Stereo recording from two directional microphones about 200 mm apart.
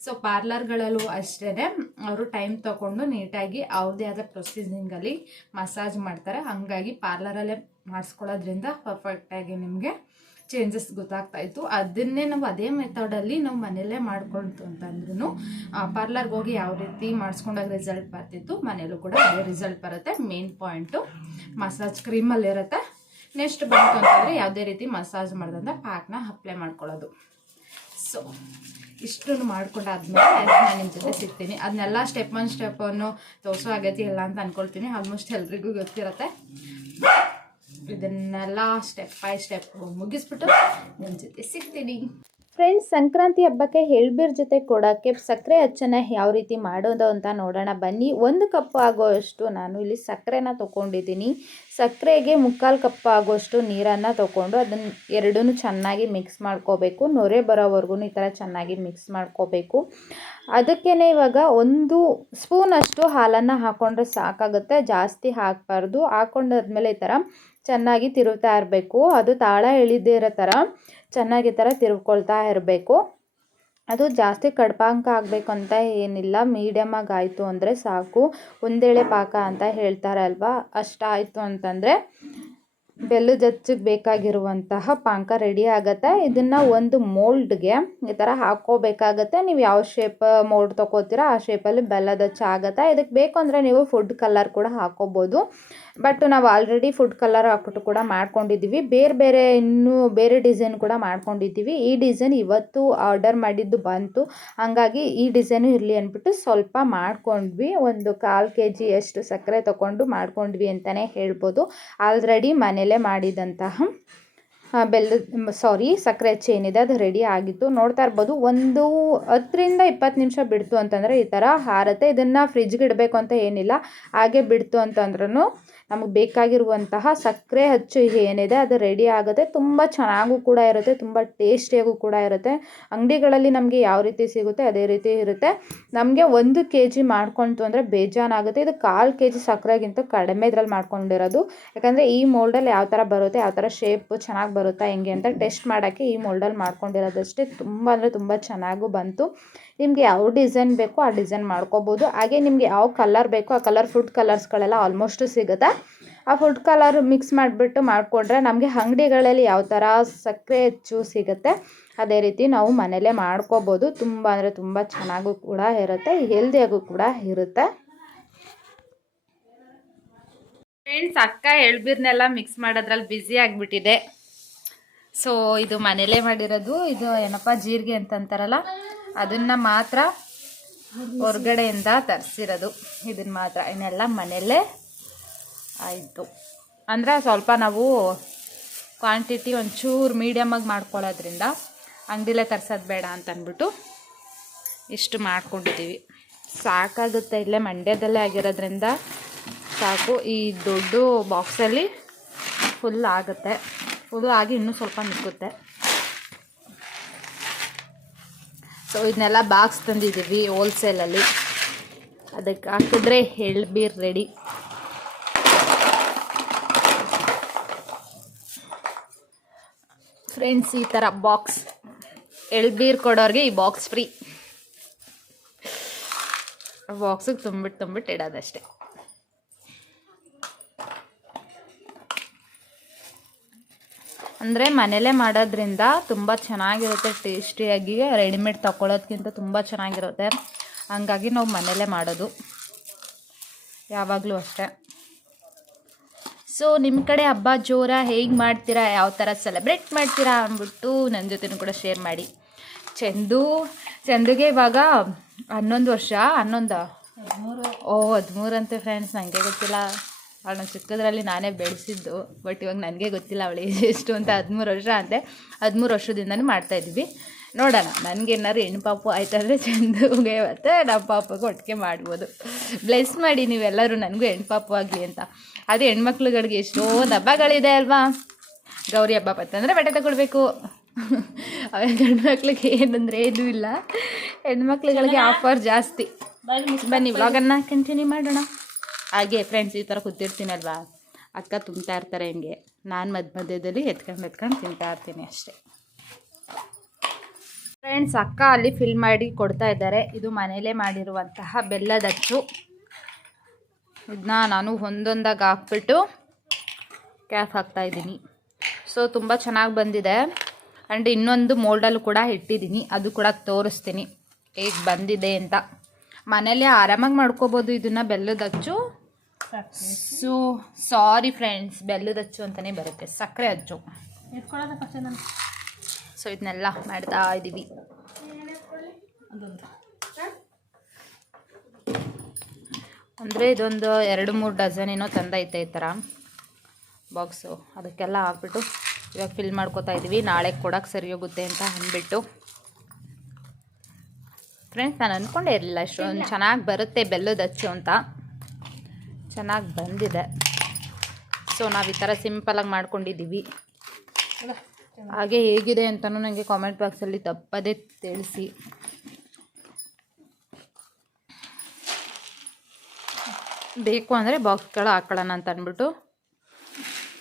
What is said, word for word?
So ಪಾರ್ಲರ್ಗಳಲ್ಲೂ ಅಷ್ಟೇ ಅವರು time ತೊಗೊಂಡು ನೀಟಾಗಿ ಅವ್ರದ್ದೇ ಆದ ಪ್ರೊಸೀಜಿಂಗಲ್ಲಿ ಮಸಾಜ್ ಮಾಡ್ತಾರೆ. ಹಾಗಾಗಿ ಪಾರ್ಲರಲ್ಲೇ ಮಾಡಿಸ್ಕೊಳ್ಳೋದ್ರಿಂದ ಪರ್ಫೆಕ್ಟಾಗಿ ನಿಮಗೆ ಚೇಂಜಸ್ ಗೊತ್ತಾಗ್ತಾ ಇತ್ತು. ಅದನ್ನೇ ನಾವು ಅದೇ ಮೆಥಡಲ್ಲಿ ನಾವು ಮನೆಯಲ್ಲೇ ಮಾಡ್ಕೊಳ್ತು ಅಂತಂದ್ರೂ ಪಾರ್ಲರ್ಗೆ ಹೋಗಿ ಯಾವ ರೀತಿ ಮಾಡಿಸ್ಕೊಂಡಾಗ ರಿಸಲ್ಟ್ ಬರ್ತಿತ್ತು ಮನೆಯಲ್ಲೂ ಕೂಡ ಅದೇ ರಿಸಲ್ಟ್ ಬರುತ್ತೆ. Main point massage ಕ್ರೀಮಲ್ಲಿರುತ್ತೆ. ನೆಕ್ಸ್ಟ್ ಬಂತು ಅಂತಂದರೆ ಯಾವುದೇ ರೀತಿ ಮಸಾಜ್ ಮಾಡಿದಂಥ ಪ್ಯಾಕ್ನ ಅಪ್ಲೈ ಮಾಡ್ಕೊಳ್ಳೋದು. ಸೊ ಇಷ್ಟನ್ನು ಮಾಡ್ಕೊಂಡಾದ್ಮೇಲೆ ನಾನು ನಿಮ್ಮ ಜೊತೆ ಸಿಗ್ತೀನಿ. ಅದನ್ನೆಲ್ಲ ಸ್ಟೆಪ್ ಒನ್ ಸ್ಟೆಪ್ಪನ್ನು ತೋರಿಸೋ ಅಗತ್ಯ ಇಲ್ಲ ಅಂತ ಅಂದ್ಕೊಳ್ತೀನಿ. ಆಲ್ಮೋಸ್ಟ್ ಎಲ್ರಿಗೂ ಗೊತ್ತಿರುತ್ತೆ. ಇದನ್ನೆಲ್ಲ ಸ್ಟೆಪ್ ಬೈ ಸ್ಟೆಪ್ ಮುಗಿಸ್ಬಿಟ್ಟು ನಿಮ್ಮ ಜೊತೆ ಸಿಗ್ತೀನಿ. ಫ್ರೆಂಡ್ಸ್, ಸಂಕ್ರಾಂತಿ ಹಬ್ಬಕ್ಕೆ ಎಳ್ಬೀರ್ ಜೊತೆ ಕೊಡೋಕ್ಕೆ ಸಕ್ಕರೆ ಅಚ್ಚನ್ನು ಯಾವ ರೀತಿ ಮಾಡೋದು ಅಂತ ನೋಡೋಣ ಬನ್ನಿ. ಒಂದು ಕಪ್ ಆಗೋಷ್ಟು ನಾನು ಇಲ್ಲಿ ಸಕ್ಕರೆನ ತೊಗೊಂಡಿದ್ದೀನಿ. ಸಕ್ಕರೆಗೆ ಮುಕ್ಕಾಲು ಕಪ್ ಆಗೋಷ್ಟು ನೀರನ್ನು ತೊಗೊಂಡು ಅದನ್ನು ಎರಡೂ ಚೆನ್ನಾಗಿ ಮಿಕ್ಸ್ ಮಾಡ್ಕೋಬೇಕು. ನೊರೆ ಬರೋವರೆಗೂ ಈ ಥರ ಚೆನ್ನಾಗಿ ಮಿಕ್ಸ್ ಮಾಡ್ಕೋಬೇಕು. ಅದಕ್ಕೇ ಇವಾಗ ಒಂದು ಸ್ಪೂನಷ್ಟು ಹಾಲನ್ನು ಹಾಕ್ಕೊಂಡ್ರೆ ಸಾಕಾಗುತ್ತೆ, ಜಾಸ್ತಿ ಹಾಕಬಾರ್ದು. ಹಾಕ್ಕೊಂಡಾದ್ಮೇಲೆ ಈ ಥರ ಚೆನ್ನಾಗಿ ತಿರುಗ್ತಾ ಇರಬೇಕು. ಅದು ತಾಳ ಎಳಿದೇ ಇರೋ ಥರ ಚೆನ್ನಾಗಿ ಈ ಥರ ತಿರುಗ್ಕೊಳ್ತಾ ಇರಬೇಕು. ಅದು ಜಾಸ್ತಿ ಕಡ್ಪಾಂಕ ಆಗಬೇಕು ಅಂತ ಏನಿಲ್ಲ, ಮೀಡಿಯಮಾಗಿ ಆಯಿತು ಅಂದರೆ ಸಾಕು. ಒಂದೇಳೆ ಪಾಕ ಅಂತ ಹೇಳ್ತಾರೆ ಅಲ್ವಾ, ಅಷ್ಟಾಯಿತು ಅಂತಂದರೆ ಬೆಲ್ಲದ ಅಚ್ಚಿಗೆ ಬೇಕಾಗಿರುವಂತಹ ಪಾಕ ರೆಡಿ ಆಗುತ್ತೆ. ಇದನ್ನು ಒಂದು ಮೋಲ್ಡ್ಗೆ ಈ ಥರ ಹಾಕ್ಕೋಬೇಕಾಗತ್ತೆ. ನೀವು ಯಾವ ಶೇಪ್ ಮೋಲ್ಡ್ ತೊಗೋತೀರಾ ಆ ಶೇಪಲ್ಲಿ ಬೆಲ್ಲದ ಅಚ್ಚು ಆಗುತ್ತೆ. ಇದಕ್ಕೆ ಬೇಕು ಅಂದರೆ ನೀವು ಫುಡ್ ಕಲರ್ ಕೂಡ ಹಾಕ್ಕೋಬೋದು. ಬಟ್ ನಾವು ಆಲ್ರೆಡಿ ಫುಡ್ ಕಲರ್ ಹಾಕ್ಬಿಟ್ಟು ಕೂಡ ಮಾಡ್ಕೊಂಡಿದ್ದೀವಿ. ಬೇರೆ ಬೇರೆ ಇನ್ನೂ ಬೇರೆ ಡಿಸೈನ್ ಕೂಡ ಮಾಡ್ಕೊಂಡಿದ್ದೀವಿ. ಈ ಡಿಸೈನ್ ಇವತ್ತು ಆರ್ಡರ್ ಮಾಡಿದ್ದು ಬಂತು, ಹಾಗಾಗಿ ಈ ಡಿಸೈನು ಇರಲಿ ಅಂದ್ಬಿಟ್ಟು ಸ್ವಲ್ಪ ಮಾಡ್ಕೊಂಡ್ವಿ. ಒಂದು ಕಾಲು ಕೆ ಜಿಯಷ್ಟು ಸಕ್ಕರೆ ತೊಗೊಂಡು ಮಾಡ್ಕೊಂಡ್ವಿ ಅಂತಲೇ ಹೇಳ್ಬೋದು. ಆಲ್ರೆಡಿ ಮನೇಲಿ ಮಾಡಿದಂತಹ ಬೆಲ್ಲದ ಸಾರಿ ಸಕ್ಕರೆ ಅಚ್ಚು ಏನಿದೆ ಅದು ರೆಡಿ ಆಗಿತ್ತು. ನೋಡ್ತಾ ಇರ್ಬೋದು. ಒಂದು ಹತ್ತರಿಂದ ಇಪ್ಪತ್ತು ನಿಮಿಷ ಬಿಡ್ತು ಅಂತಂದರೆ ಈ ಥರ ಹಾರುತ್ತೆ. ಇದನ್ನು ಫ್ರಿಜ್ಗೆ ಇಡಬೇಕು ಅಂತ ಏನಿಲ್ಲ, ಹಾಗೆ ಬಿಡ್ತು ಅಂತಂದ್ರೂ ನಮಗೆ ಬೇಕಾಗಿರುವಂತಹ ಸಕ್ಕರೆ ಅಚ್ಚು ಏನಿದೆ ಅದು ರೆಡಿ ಆಗುತ್ತೆ. ತುಂಬ ಚೆನ್ನಾಗೂ ಕೂಡ ಇರುತ್ತೆ, ತುಂಬ ಟೇಸ್ಟಿಯಾಗೂ ಕೂಡ ಇರುತ್ತೆ. ಅಂಗಡಿಗಳಲ್ಲಿ ನಮಗೆ ಯಾವ ರೀತಿ ಸಿಗುತ್ತೆ ಅದೇ ರೀತಿ ಇರುತ್ತೆ. ನಮಗೆ ಒಂದು ಕೆ ಜಿ ಮಾಡ್ಕೊಳ್ತು ಅಂದರೆ ಬೇಜಾನಾಗುತ್ತೆ. ಇದು ಕಾಲು ಕೆ ಜಿ ಸಕ್ಕರೆಗಿಂತ ಕಡಿಮೆ ಇದ್ರಲ್ಲಿ ಮಾಡ್ಕೊಂಡಿರೋದು. ಯಾಕಂದರೆ ಈ ಮೋಲ್ಡಲ್ಲಿ ಯಾವ ಥರ ಬರುತ್ತೆ, ಯಾವ ಥರ ಶೇಪ್ ಚೆನ್ನಾಗಿ ಬರುತ್ತಾ ಹೆಂಗೆ ಅಂತ ಟೆಸ್ಟ್ ಮಾಡೋಕ್ಕೆ ಈ ಮೋಲ್ಡಲ್ಲಿ ಮಾಡ್ಕೊಂಡಿರೋದಷ್ಟೇ. ತುಂಬ ಅಂದರೆ ತುಂಬ ಚೆನ್ನಾಗೂ ಬಂತು. ನಿಮಗೆ ಯಾವ ಡಿಸೈನ್ ಬೇಕೋ ಆ ಡಿಸೈನ್ ಮಾಡ್ಕೋಬೋದು. ಹಾಗೆ ನಿಮಗೆ ಯಾವ ಕಲರ್ ಬೇಕೋ ಆ ಕಲರ್ ಫುಡ್ ಕಲರ್ಸ್ಗಳೆಲ್ಲ ಆಲ್ಮೋಸ್ಟ್ ಸಿಗುತ್ತೆ. ಆ ಫುಡ್ ಕಲರ್ ಮಿಕ್ಸ್ ಮಾಡಿಬಿಟ್ಟು ಮಾಡಿಕೊಂಡ್ರೆ ನಮಗೆ ಅಂಗಡಿಗಳಲ್ಲಿ ಯಾವ ಥರ ಸಕ್ಕರೆ ಅಚ್ಚು ಸಿಗುತ್ತೆ ಅದೇ ರೀತಿ ನಾವು ಮನೆಯಲ್ಲೇ ಮಾಡ್ಕೋಬೋದು. ತುಂಬ ಅಂದರೆ ತುಂಬ ಚೆನ್ನಾಗೂ ಕೂಡ ಇರುತ್ತೆ, ಹೆಲ್ದಿಯಾಗೂ ಕೂಡ ಇರುತ್ತೆ. ಫ್ರೆಂಡ್ಸ್, ಅಕ್ಕ ಎಳ್ಬೀರ್ನೆಲ್ಲ ಮಿಕ್ಸ್ ಮಾಡೋದ್ರಲ್ಲಿ ಬ್ಯುಸಿ ಆಗಿಬಿಟ್ಟಿದೆ. ಸೊ ಇದು ಮನೇಲೇ ಮಾಡಿರೋದು. ಇದು ಏನಪ್ಪ ಜೀರಿಗೆ ಅಂತಂತಾರಲ್ಲ ಅದನ್ನು ಮಾತ್ರ ಹೊರಗಡೆಯಿಂದ ತರಿಸಿರೋದು. ಇದನ್ನು ಮಾತ್ರ ಇನ್ನೆಲ್ಲ ಮನೆಯಲ್ಲೇ ಆಯಿತು. ಅಂದರೆ ಸ್ವಲ್ಪ ನಾವು ಕ್ವಾಂಟಿಟಿ ಒಂಚೂರು ಮೀಡಿಯಮಾಗಿ ಮಾಡ್ಕೊಳ್ಳೋದ್ರಿಂದ ಅಂಗಡಿಲೇ ತರಿಸೋದು ಬೇಡ ಅಂತ ಅಂದ್ಬಿಟ್ಟು ಇಷ್ಟು ಮಾಡ್ಕೊಂಡಿದ್ದೀವಿ, ಸಾಕಾಗುತ್ತೆ. ಇಲ್ಲೇ ಮಂಡ್ಯದಲ್ಲೇ ಆಗಿರೋದ್ರಿಂದ ಸಾಕು. ಈ ದೊಡ್ಡ ಬಾಕ್ಸಲ್ಲಿ ಫುಲ್ ಆಗುತ್ತೆ, ಫುಲ್ ಆಗಿ ಇನ್ನೂ ಸ್ವಲ್ಪ ನಿಕ್ಕುತ್ತೆ. ಸೊ ಇದನ್ನೆಲ್ಲ ಬಾಕ್ಸ್ ತಂದಿದ್ದೀವಿ ಹೋಲ್ಸೇಲಲ್ಲಿ, ಅದಕ್ಕೆ ಹಾಕಿದ್ರೆ ಎಳ್ಬೀರ್ ರೆಡಿ. ಫ್ರೆಂಡ್ಸ್, ಈ ಥರ ಬಾಕ್ಸ್ ಎಳ್ಬೀರ್ ಕೊಡೋರಿಗೆ ಈ ಬಾಕ್ಸ್ ಫ್ರೀ. ಬಾಕ್ಸಿಗೆ ತುಂಬಿಟ್ಟು ತುಂಬಿಟ್ಟು ಇಡೋದಷ್ಟೇ. ಅಂದರೆ ಮನೇಲೇ ಮಾಡೋದ್ರಿಂದ ತುಂಬ ಚೆನ್ನಾಗಿರುತ್ತೆ, ಟೇಸ್ಟಿಯಾಗಿ. ರೆಡಿಮೇಡ್ ತಗೊಳ್ಳೋದ್ಕಿಂತ ತುಂಬ ಚೆನ್ನಾಗಿರುತ್ತೆ, ಹಂಗಾಗಿ ನಾವು ಮನೇಲೇ ಮಾಡೋದು ಯಾವಾಗಲೂ ಅಷ್ಟೇ. ಸೊ ನಿಮ್ಮ ಕಡೆ ಹಬ್ಬ ಜೋರ ಹೇಗೆ ಮಾಡ್ತೀರಾ, ಯಾವ ಥರ ಸೆಲೆಬ್ರೇಟ್ ಮಾಡ್ತೀರಾ ಅಂದ್ಬಿಟ್ಟು ನನ್ನ ಜೊತೆನೂ ಕೂಡ ಶೇರ್ ಮಾಡಿ. ಚಂದು ಚಂದುಗೆ ಇವಾಗ ಹನ್ನೊಂದು ವರ್ಷ ಹನ್ನೊಂದು ಓ ಹದಿಮೂರಂತೆ ಫ್ರೆಂಡ್ಸ್, ನನಗೆ ಗೊತ್ತಿಲ್ಲ. ಅವಳು ಚಿಕ್ಕದ್ರಲ್ಲಿ ನಾನೇ ಬೆಳೆಸಿದ್ದು, ಬಟ್ ಇವಾಗ ನನಗೆ ಗೊತ್ತಿಲ್ಲ ಅವಳು ಎಷ್ಟು ಅಂತ. ಹದಿಮೂರು ವರ್ಷ ಅಂತೆ, ಹದಿಮೂರು ವರ್ಷದಿಂದನೂ ಮಾಡ್ತಾಯಿದ್ವಿ. ನೋಡೋಣ, ನನಗೇನಾದ್ರು ಹೆಣ್ಣು ಪಾಪು ಆಯ್ತಂದರೆ ಚಂದುಗೆ ಮತ್ತು ನಮ್ಮ ಪಾಪಗೆ ಒಟ್ಟಿಗೆ ಮಾಡ್ಬೋದು. ಬ್ಲೆಸ್ ಮಾಡಿ ನೀವೆಲ್ಲರೂ ನನಗೂ ಹೆಣ್ಣು ಪಾಪು ಆಗಲಿ ಅಂತ. ಅದೇ ಹೆಣ್ಮಕ್ಳುಗಳಿಗೆ ಎಷ್ಟೊಂದು ಹಬ್ಬಗಳಿದೆ ಅಲ್ವಾ. ಗೌರಿ ಹಬ್ಬ ಬಂತಂದರೆ ಬಟ್ಟೆ ತಗೊಳ್ಬೇಕು. ಗಂಡು ಮಕ್ಳಿಗೆ ಏನಂದರೆ ಏನೂ ಇಲ್ಲ, ಹೆಣ್ಮಕ್ಳುಗಳಿಗೆ ಆಫರ್ ಜಾಸ್ತಿ. ಬನ್ನಿ ವ್ಲಾಗನ್ನು ಕಂಟಿನ್ಯೂ ಮಾಡೋಣ. ಹಾಗೆ ಫ್ರೆಂಡ್ಸ್, ಈ ಥರ ಕೂತಿರ್ತೀನಲ್ವಾ, ಅಕ್ಕ ತುಂಬ್ತಾ ಇರ್ತಾರೆ ಹಿಂಗೆ, ನಾನು ಮಧ್ಯ ಮಧ್ಯದಲ್ಲಿ ಎತ್ಕೊಂಡು ಎತ್ಕೊಂಡು ತಿಂತಾ ಇರ್ತೀನಿ ಅಷ್ಟೇ. ಫ್ರೆಂಡ್ಸ್, ಅಕ್ಕ ಅಲ್ಲಿ ಫಿಲ್ ಮಾಡಿ ಕೊಡ್ತಾ ಇದ್ದಾರೆ. ಇದು ಮನೇಲೇ ಮಾಡಿರುವಂತಹ ಬೆಲ್ಲದ ಅಚ್ಚು. ಇದನ್ನ ನಾನು ಒಂದೊಂದಾಗಿ ಹಾಕ್ಬಿಟ್ಟು ಕ್ಯಾಪ್ ಹಾಕ್ತಾಯಿದ್ದೀನಿ. ಸೊ ತುಂಬ ಚೆನ್ನಾಗಿ ಬಂದಿದೆ. ಆ್ಯಂಡ್ ಇನ್ನೊಂದು ಮೋಲ್ಡಲ್ಲೂ ಕೂಡ ಇಟ್ಟಿದ್ದೀನಿ, ಅದು ಕೂಡ ತೋರಿಸ್ತೀನಿ ಹೇಗೆ ಬಂದಿದೆ ಅಂತ. ಮನೇಲೇ ಆರಾಮಾಗಿ ಮಾಡ್ಕೋಬೋದು ಇದನ್ನು, ಬೆಲ್ಲದ ಅಚ್ಚು. ಸೊ ಸಾರಿ ಫ್ರೆಂಡ್ಸ್, ಬೆಲ್ಲದ ಅಚ್ಚು ಅಂತಲೇ ಬರುತ್ತೆ, ಸಕ್ಕರೆ ಅಚ್ಚು. ಸೊ ಇದನ್ನೆಲ್ಲ ಮಾಡ್ತಾ ಇದ್ದೀವಿ. ಅಂದರೆ ಇದೊಂದು ಎರಡು ಮೂರು ಡಜನ್ ಏನೋ ತಂದೈತೆ ಈ ಥರ ಬಾಕ್ಸು, ಅದಕ್ಕೆಲ್ಲ ಹಾಕ್ಬಿಟ್ಟು ಇವಾಗ ಫಿಲ್ ಮಾಡ್ಕೋತಾ ಇದ್ದೀವಿ. ನಾಳೆ ಕೊಡೋಕ್ಕೆ ಸರಿ ಹೋಗುತ್ತೆ ಅಂತ ಅಂದ್ಬಿಟ್ಟು. ಫ್ರೆಂಡ್ಸ್, ನಾನು ಅಂದ್ಕೊಂಡೇ ಇರಲಿಲ್ಲ ಅಷ್ಟೊಂದು ಚೆನ್ನಾಗಿ ಬರುತ್ತೆ ಬೆಲ್ಲದ ಅಚ್ಚು ಅಂತ. ಚೆನ್ನಾಗಿ ಬಂದಿದೆ. ಸೊ ನಾವು ಈ ಥರ ಸಿಂಪಲಾಗಿ ಮಾಡ್ಕೊಂಡಿದ್ದೀವಿ. ಹಾಗೆ ಹೇಗಿದೆ ಅಂತಲೂ ನನಗೆ ಕಾಮೆಂಟ್ ಬಾಕ್ಸಲ್ಲಿ ತಪ್ಪದೇ ತಿಳಿಸಿ. ಬೇಕು ಅಂದರೆ ಬಾಕ್ಸ್ಗಳು ಹಾಕೊಳ್ಳೋಣ ಅಂತ ಅಂದ್ಬಿಟ್ಟು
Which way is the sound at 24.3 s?
Centre (ahead or behind).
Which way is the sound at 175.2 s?
15° left (ahead or behind).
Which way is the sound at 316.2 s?
20° left (ahead or behind).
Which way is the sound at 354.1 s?
15° right (ahead or behind).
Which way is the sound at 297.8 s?
10° left (ahead or behind).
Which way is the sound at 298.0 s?
Centre (ahead or behind).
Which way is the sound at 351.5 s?
5° right (ahead or behind).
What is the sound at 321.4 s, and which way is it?
A woman's voice, centre (ahead or behind).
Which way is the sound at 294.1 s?
15° left (ahead or behind).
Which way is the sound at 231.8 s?
5° right (ahead or behind).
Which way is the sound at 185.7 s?
10° left (ahead or behind).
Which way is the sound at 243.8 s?
10° left (ahead or behind).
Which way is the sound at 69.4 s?
5° right (ahead or behind).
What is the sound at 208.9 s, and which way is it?
Speech, 15° left (ahead or behind).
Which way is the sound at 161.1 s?
15° left (ahead or behind).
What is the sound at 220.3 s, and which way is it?
Speech, 25° right (ahead or behind).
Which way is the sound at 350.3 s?
15° right (ahead or behind).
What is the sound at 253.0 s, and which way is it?
A woman's voice, 5° right (ahead or behind).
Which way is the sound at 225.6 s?
Centre (ahead or behind).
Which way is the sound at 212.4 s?
10° left (ahead or behind).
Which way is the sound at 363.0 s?
30° right (ahead or behind).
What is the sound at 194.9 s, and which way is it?
Speech, centre (ahead or behind).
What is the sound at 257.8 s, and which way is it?
Speech, centre (ahead or behind).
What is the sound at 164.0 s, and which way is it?
A woman's voice, 5° left (ahead or behind).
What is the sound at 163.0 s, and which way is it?
Speech, 10° left (ahead or behind).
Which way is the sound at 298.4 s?
Centre (ahead or behind).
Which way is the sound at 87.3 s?
10° left (ahead or behind).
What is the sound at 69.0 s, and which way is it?
A woman's voice, 15° left (ahead or behind).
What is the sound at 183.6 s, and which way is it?
Speech, 10° left (ahead or behind).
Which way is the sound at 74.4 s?
10° left (ahead or behind).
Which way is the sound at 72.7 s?
15° left (ahead or behind).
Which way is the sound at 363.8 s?
5° left (ahead or behind).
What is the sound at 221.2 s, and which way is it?
Speech, 10° left (ahead or behind).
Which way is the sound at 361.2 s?
Centre (ahead or behind).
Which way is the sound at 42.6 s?
5° right (ahead or behind).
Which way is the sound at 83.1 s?
Centre (ahead or behind).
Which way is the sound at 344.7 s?
5° right (ahead or behind).